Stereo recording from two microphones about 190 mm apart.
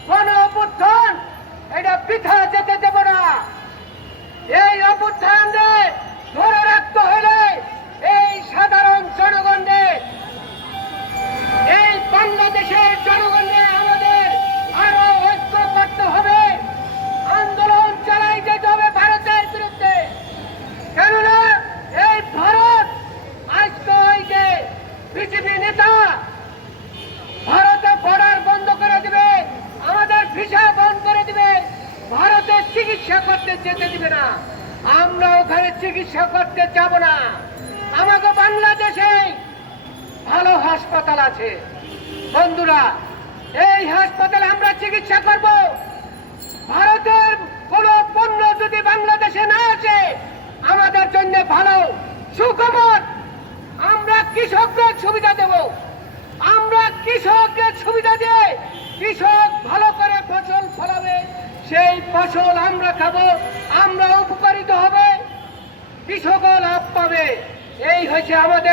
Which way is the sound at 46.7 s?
55° left (ahead or behind).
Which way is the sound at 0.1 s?
55° left (ahead or behind).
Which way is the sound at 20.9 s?
60° left (ahead or behind).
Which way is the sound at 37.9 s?
60° left (ahead or behind).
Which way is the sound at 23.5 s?
60° left (ahead or behind).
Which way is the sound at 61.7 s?
60° left (ahead or behind).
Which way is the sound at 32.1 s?
60° left (ahead or behind).